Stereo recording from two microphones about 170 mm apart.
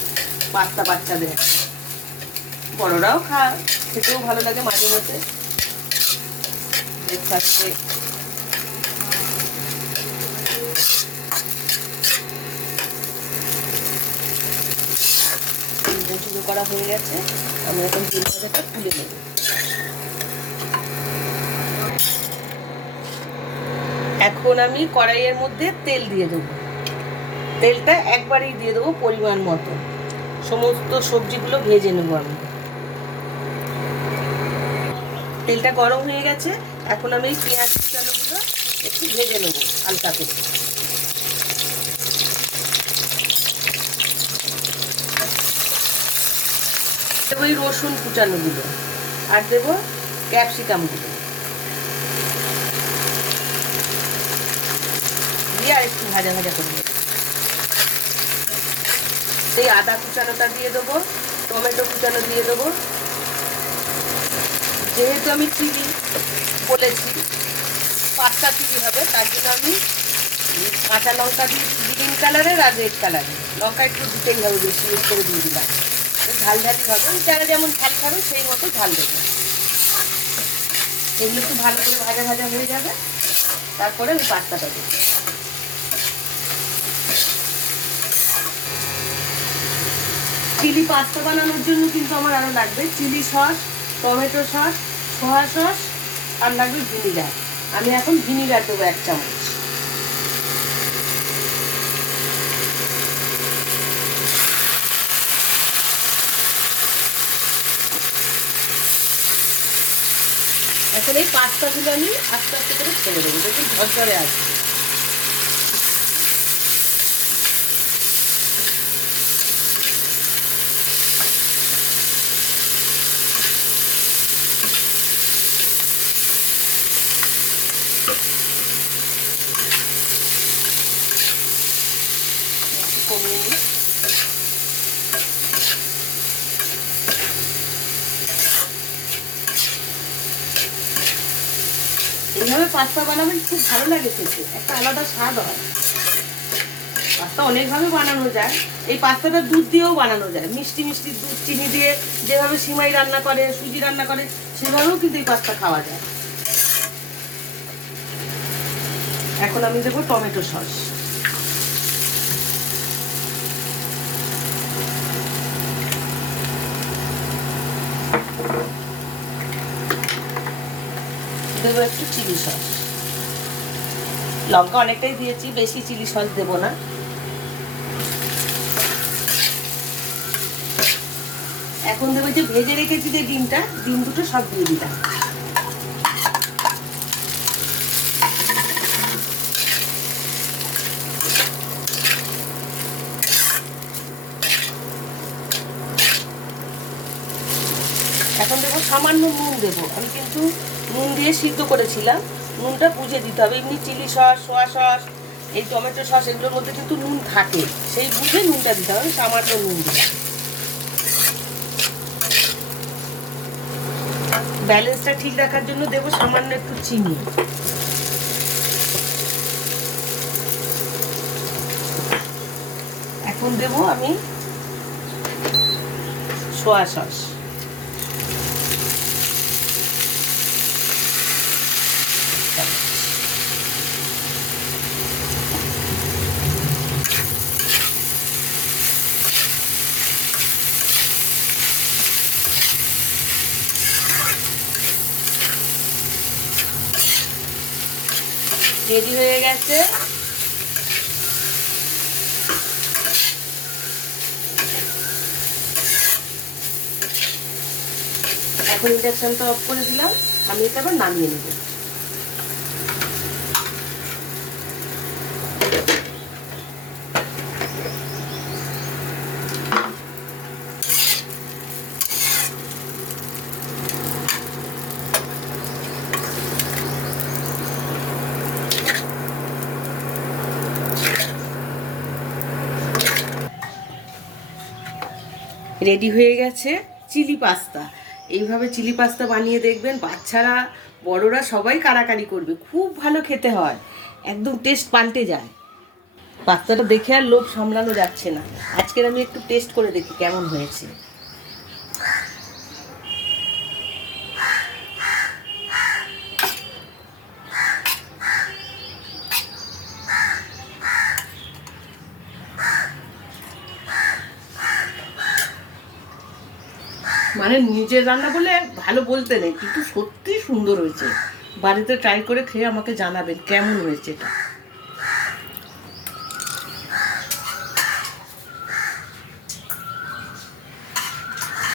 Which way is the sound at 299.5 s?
35° right (ahead or behind).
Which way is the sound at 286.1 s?
60° right (ahead or behind).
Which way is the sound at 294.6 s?
35° right (ahead or behind).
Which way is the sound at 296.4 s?
35° right (ahead or behind).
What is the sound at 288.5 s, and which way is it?
A woman's voice, 20° right (ahead or behind).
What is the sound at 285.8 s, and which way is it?
Speech, 40° right (ahead or behind).